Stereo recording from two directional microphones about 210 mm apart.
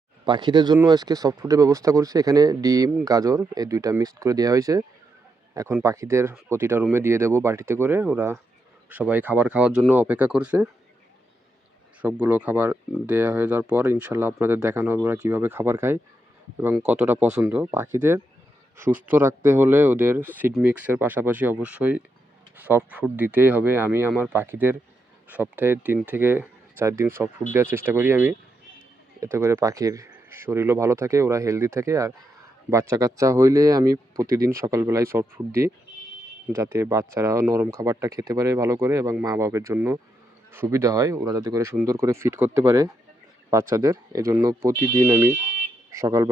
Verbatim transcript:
পাখিদের জন্য আজকে সফট ফুডের ব্যবস্থা করছি। এখানে ডিম, গাজর এই দুইটা মিক্স করে দেওয়া হয়েছে। এখন পাখিদের প্রতিটা রুমে দিয়ে দেবো বাটিতে করে। ওরা সবাই খাবার খাওয়ার জন্য অপেক্ষা করছে। সবগুলো খাবার দেওয়া হয়ে যাওয়ার পর ইনশাল্লাহ আপনাদের দেখানো হবে ওরা কীভাবে খাবার খায় এবং কতটা পছন্দ। পাখিদের সুস্থ রাখতে হলে ওদের সিড মিক্সের পাশাপাশি অবশ্যই সফট ফুড দিতেই হবে। আমি আমার পাখিদের সপ্তাহে তিন থেকে চার দিন সফট ফুড দেওয়ার চেষ্টা করি আমি, এতে করে পাখির শরীরও ভালো থাকে, ওরা হেলদি থাকে। আর বাচ্চা কাচ্চা হইলে আমি প্রতিদিন সকালবেলায় সফট ফুড দিই, যাতে বাচ্চারাও নরম খাবারটা খেতে পারে ভালো করে এবং মা বাবার জন্য সুবিধা হয়, ওরা যাতে করে সুন্দর করে ফিট করতে পারে বাচ্চাদের। এজন্য প্রতিদিন আমি সকালবেলা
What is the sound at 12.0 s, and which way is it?
Speech, 10° right (ahead or behind).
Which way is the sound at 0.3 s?
20° right (ahead or behind).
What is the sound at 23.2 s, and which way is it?
Speech, 10° right (ahead or behind).